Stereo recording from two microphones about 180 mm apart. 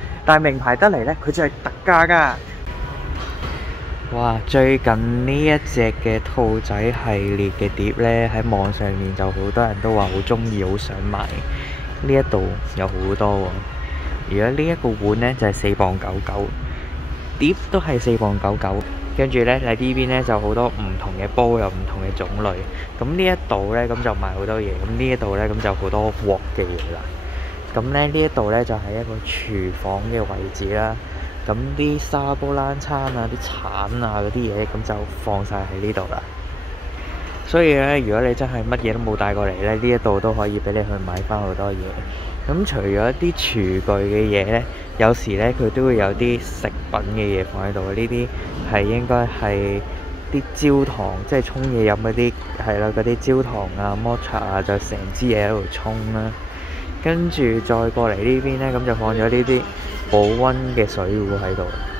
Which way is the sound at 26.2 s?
20° right (ahead or behind).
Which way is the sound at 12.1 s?
10° left (ahead or behind).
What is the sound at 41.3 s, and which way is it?
Speech, 15° right (ahead or behind).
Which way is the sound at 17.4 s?
5° right (ahead or behind).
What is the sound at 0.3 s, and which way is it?
Speech, 15° right (ahead or behind).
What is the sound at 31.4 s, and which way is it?
Speech, 30° right (ahead or behind).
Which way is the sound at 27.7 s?
20° right (ahead or behind).